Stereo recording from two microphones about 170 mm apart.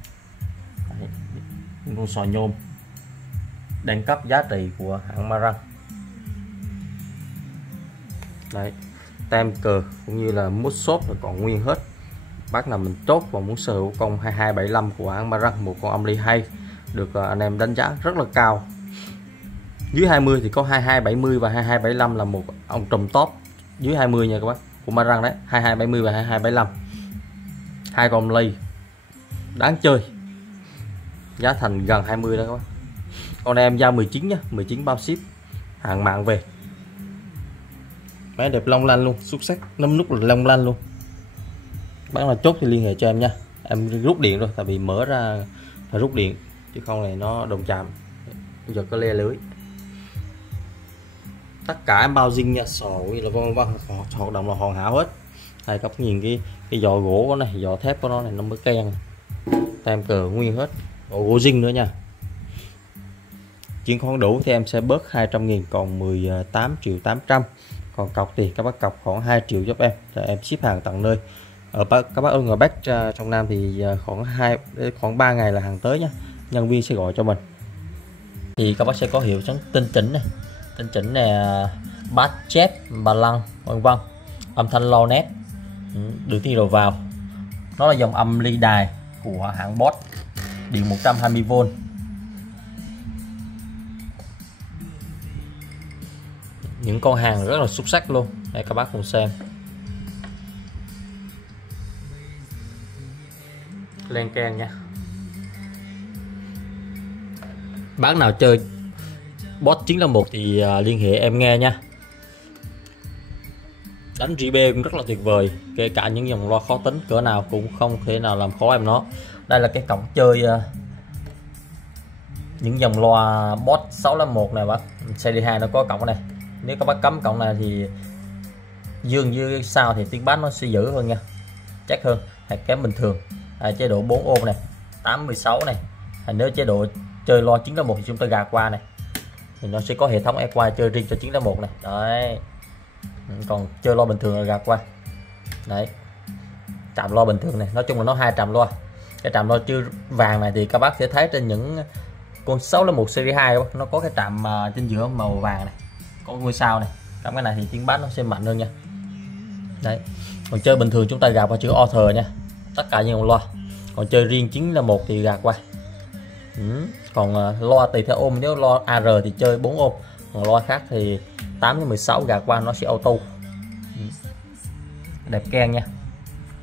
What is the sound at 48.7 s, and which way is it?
Speech, 20° left (ahead or behind).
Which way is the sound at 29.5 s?
30° left (ahead or behind).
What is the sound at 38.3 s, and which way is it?
Speech, 40° left (ahead or behind).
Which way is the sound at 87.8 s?
15° left (ahead or behind).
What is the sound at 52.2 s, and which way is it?
Speech, 50° left (ahead or behind).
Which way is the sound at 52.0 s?
35° left (ahead or behind).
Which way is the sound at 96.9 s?
35° left (ahead or behind).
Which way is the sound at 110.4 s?
50° left (ahead or behind).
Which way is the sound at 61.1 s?
55° left (ahead or behind).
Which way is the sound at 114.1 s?
40° left (ahead or behind).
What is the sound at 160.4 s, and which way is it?
Speech, 25° left (ahead or behind).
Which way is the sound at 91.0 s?
20° left (ahead or behind).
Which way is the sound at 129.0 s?
15° left (ahead or behind).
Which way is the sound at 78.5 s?
35° left (ahead or behind).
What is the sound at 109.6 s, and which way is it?
Speech, 60° left (ahead or behind).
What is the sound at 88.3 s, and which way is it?
Speech, 15° left (ahead or behind).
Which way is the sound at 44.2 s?
25° left (ahead or behind).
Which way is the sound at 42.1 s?
25° left (ahead or behind).